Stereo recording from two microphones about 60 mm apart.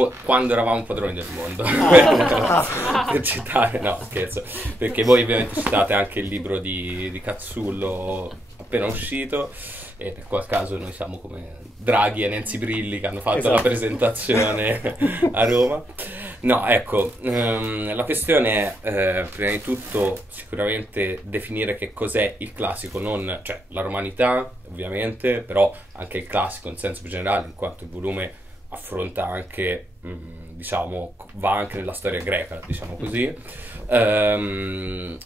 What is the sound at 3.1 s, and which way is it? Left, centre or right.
Speech, right.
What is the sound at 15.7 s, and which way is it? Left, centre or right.
Speech, right.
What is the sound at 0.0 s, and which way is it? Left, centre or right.
Speech, right.